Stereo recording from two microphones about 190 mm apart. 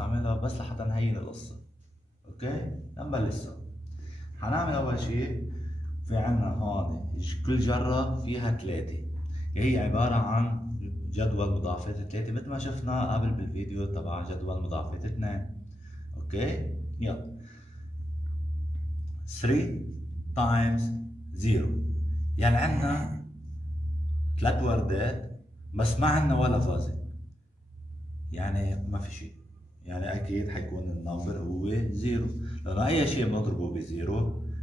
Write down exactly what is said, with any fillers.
هعملها بس لحتى نهين القصة. اوكي نبلش. هنعمل اول شيء في عنا هون كل جرة فيها ثلاثة، هي عبارة عن جدول مضاعفات ثلاثة مثل ما شفنا قبل بالفيديو تبع جدول مضاعفات اثنين. اوكي يلا ثلاثة تايمز صفر، يعني عنا ثلاث وردات بس ما عنا ولا فازة، يعني ما في شيء، يعني اكيد حيكون النمبر هو صفر، لانه اي شيء بنضربه بزيرو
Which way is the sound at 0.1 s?
30° left (ahead or behind).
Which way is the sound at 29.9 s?
30° left (ahead or behind).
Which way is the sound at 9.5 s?
40° left (ahead or behind).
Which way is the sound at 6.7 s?
25° left (ahead or behind).